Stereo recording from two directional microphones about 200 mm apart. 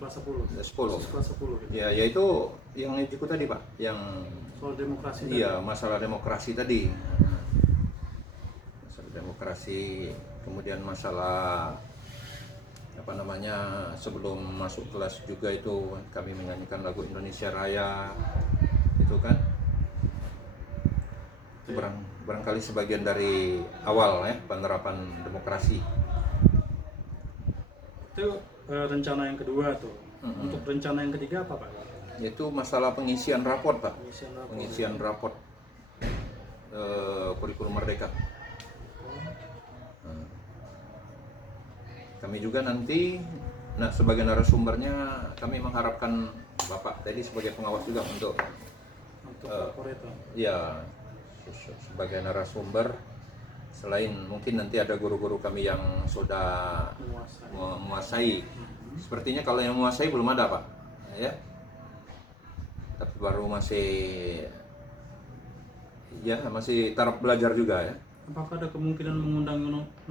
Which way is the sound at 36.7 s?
15° left (ahead or behind).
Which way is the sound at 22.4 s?
15° left (ahead or behind).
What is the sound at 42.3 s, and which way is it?
Speech, 15° left (ahead or behind).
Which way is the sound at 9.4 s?
15° left (ahead or behind).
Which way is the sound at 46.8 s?
15° left (ahead or behind).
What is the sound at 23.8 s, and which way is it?
Speech, 15° left (ahead or behind).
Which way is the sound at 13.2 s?
20° left (ahead or behind).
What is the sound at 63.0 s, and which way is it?
Speech, 15° left (ahead or behind).